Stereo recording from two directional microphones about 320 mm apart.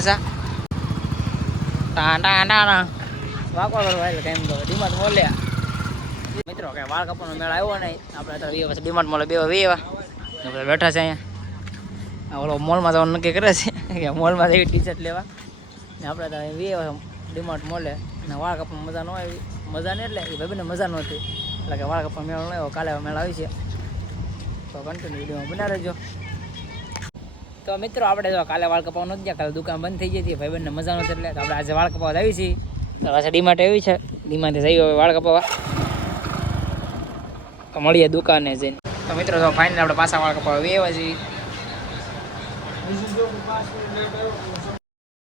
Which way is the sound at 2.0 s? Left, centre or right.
Centre.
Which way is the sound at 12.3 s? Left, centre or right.
Centre.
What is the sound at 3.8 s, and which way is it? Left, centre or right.
Speech, left.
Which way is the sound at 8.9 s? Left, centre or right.
Centre.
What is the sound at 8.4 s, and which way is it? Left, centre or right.
Speech, centre.